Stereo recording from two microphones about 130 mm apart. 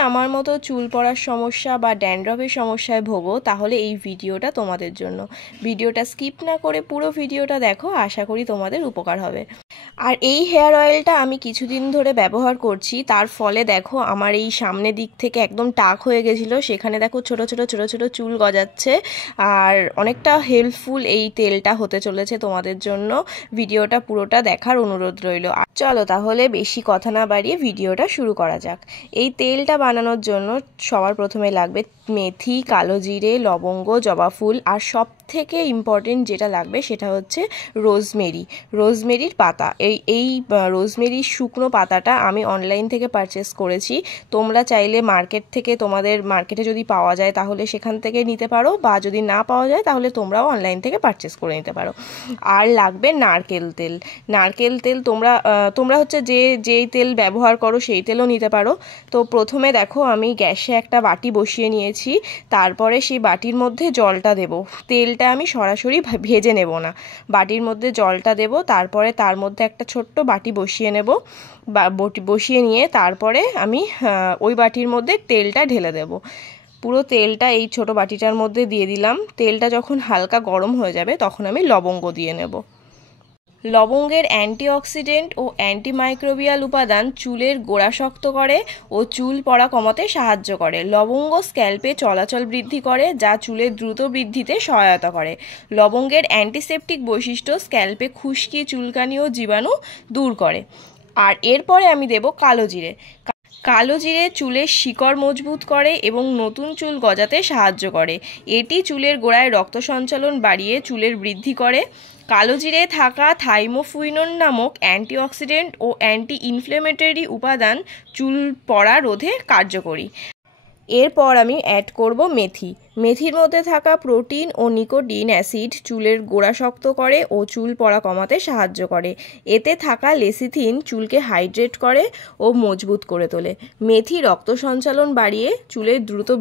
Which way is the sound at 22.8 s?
25° left (ahead or behind).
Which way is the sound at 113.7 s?
60° left (ahead or behind).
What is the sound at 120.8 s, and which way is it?
Speech, 30° left (ahead or behind).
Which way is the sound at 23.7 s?
35° left (ahead or behind).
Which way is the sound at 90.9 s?
50° left (ahead or behind).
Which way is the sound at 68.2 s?
30° left (ahead or behind).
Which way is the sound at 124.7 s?
55° left (ahead or behind).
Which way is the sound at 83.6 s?
55° left (ahead or behind).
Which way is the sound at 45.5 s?
35° left (ahead or behind).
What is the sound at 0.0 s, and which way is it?
A woman's voice, 35° left (ahead or behind).